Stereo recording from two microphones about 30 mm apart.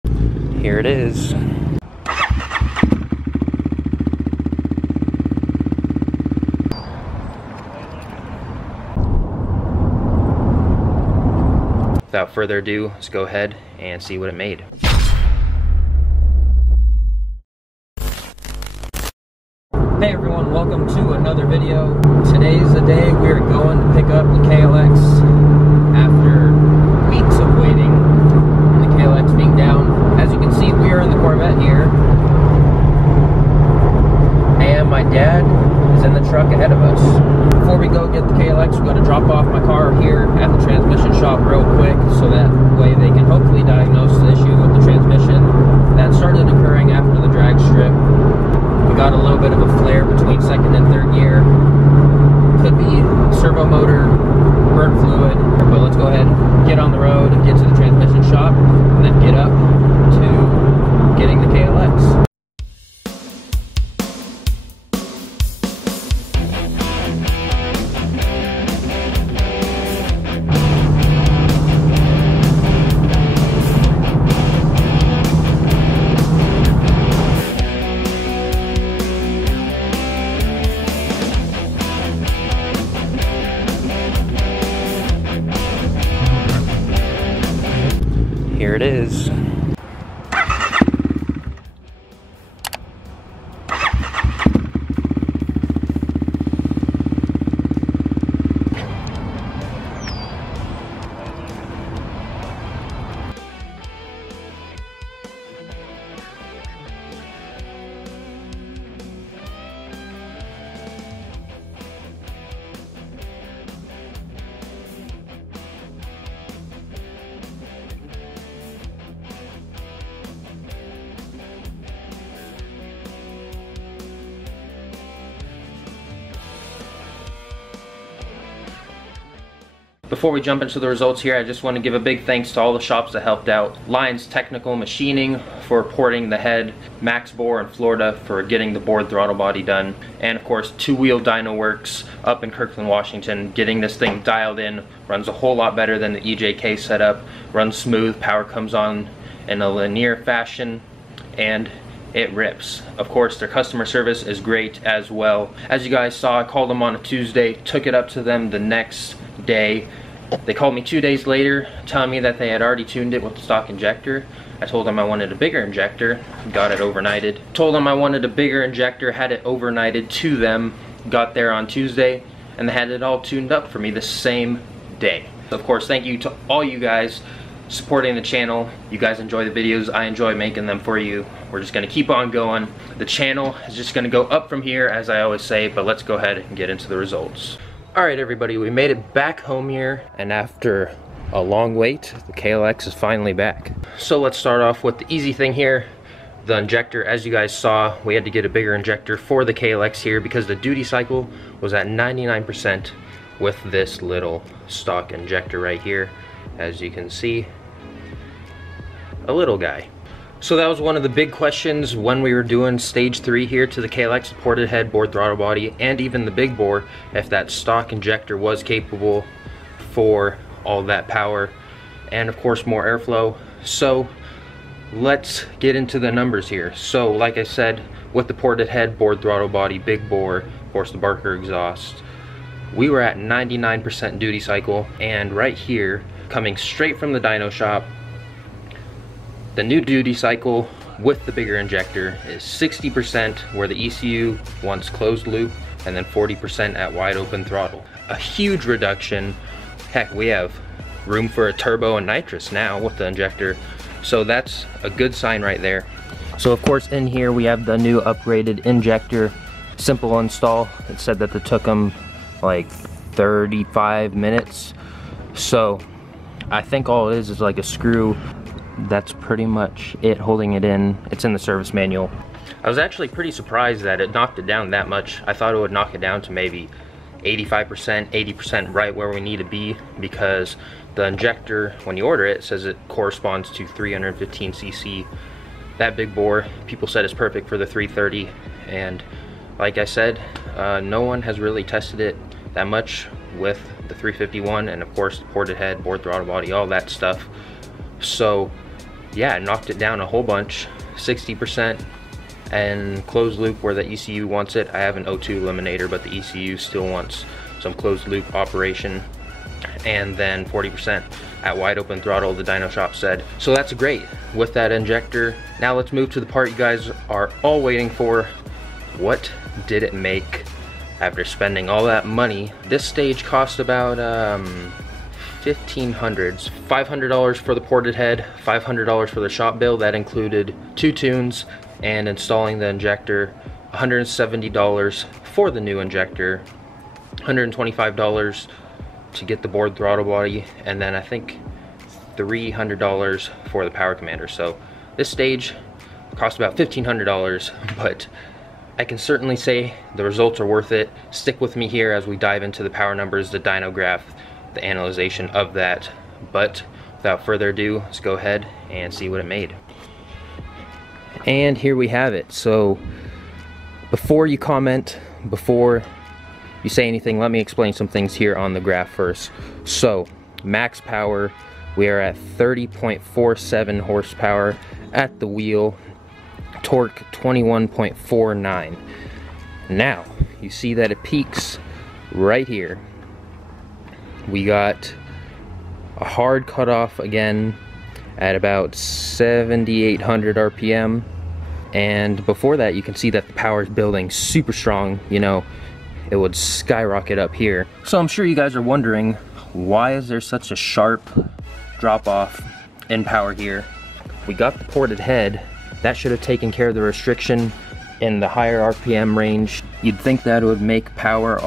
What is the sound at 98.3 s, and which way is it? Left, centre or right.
Vehicle, centre.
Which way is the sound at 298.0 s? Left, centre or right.
Centre.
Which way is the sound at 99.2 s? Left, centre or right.
Centre.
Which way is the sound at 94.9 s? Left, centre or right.
Centre.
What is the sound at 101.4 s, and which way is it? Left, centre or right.
Vehicle, centre.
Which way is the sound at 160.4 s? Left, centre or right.
Centre.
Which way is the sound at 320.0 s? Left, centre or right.
Centre.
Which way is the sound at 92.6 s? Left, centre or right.
Centre.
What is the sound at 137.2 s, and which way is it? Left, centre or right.
Speech, centre.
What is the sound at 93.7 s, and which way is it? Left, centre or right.
Vehicle, right.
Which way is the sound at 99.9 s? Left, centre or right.
Centre.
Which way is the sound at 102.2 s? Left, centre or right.
Centre.